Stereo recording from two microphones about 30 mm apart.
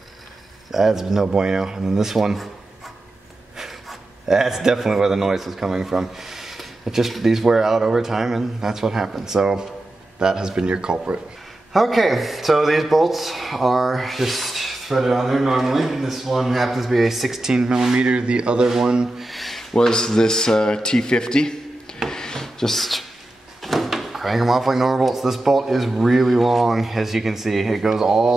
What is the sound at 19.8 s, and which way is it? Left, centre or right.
Speech, left.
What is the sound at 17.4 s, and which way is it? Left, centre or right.
Speech, right.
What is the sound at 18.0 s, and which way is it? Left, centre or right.
Speech, right.